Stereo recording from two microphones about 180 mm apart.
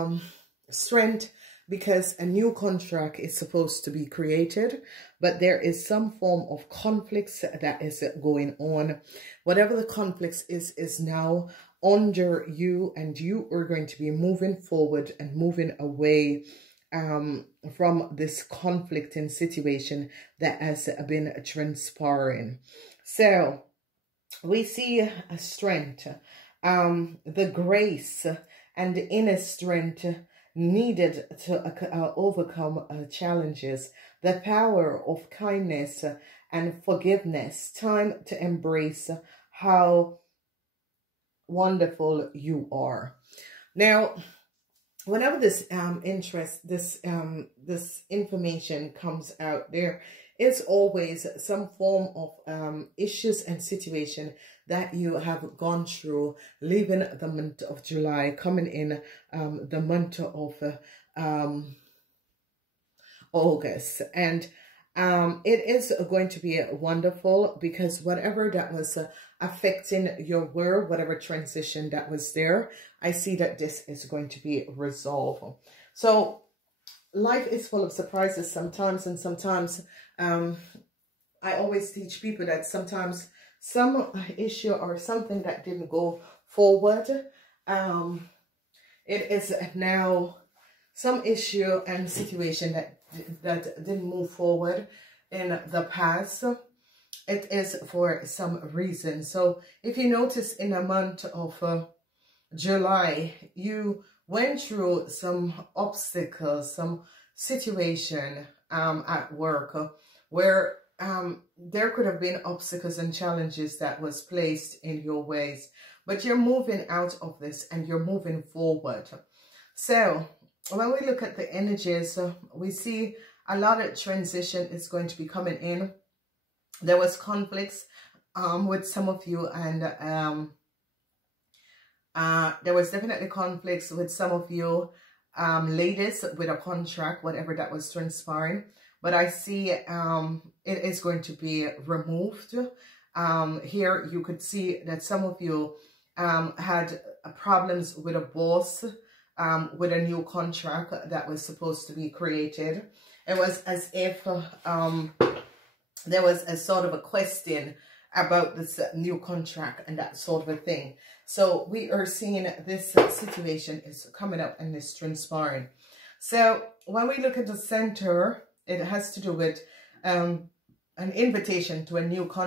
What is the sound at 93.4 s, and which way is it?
Speech, 25° right (ahead or behind).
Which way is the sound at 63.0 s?
45° right (ahead or behind).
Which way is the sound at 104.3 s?
25° right (ahead or behind).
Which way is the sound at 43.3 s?
55° right (ahead or behind).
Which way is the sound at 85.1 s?
15° left (ahead or behind).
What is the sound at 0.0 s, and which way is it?
Speech, 40° right (ahead or behind).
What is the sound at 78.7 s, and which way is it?
Speech, 30° left (ahead or behind).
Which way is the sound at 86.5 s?
30° right (ahead or behind).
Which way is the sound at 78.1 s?
40° left (ahead or behind).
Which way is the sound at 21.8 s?
60° right (ahead or behind).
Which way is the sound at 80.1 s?
55° left (ahead or behind).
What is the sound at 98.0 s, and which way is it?
Speech, 25° right (ahead or behind).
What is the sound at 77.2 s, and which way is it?
Speech, 55° left (ahead or behind).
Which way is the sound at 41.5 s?
45° right (ahead or behind).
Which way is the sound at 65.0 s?
55° right (ahead or behind).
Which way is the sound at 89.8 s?
50° right (ahead or behind).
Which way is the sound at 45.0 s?
40° right (ahead or behind).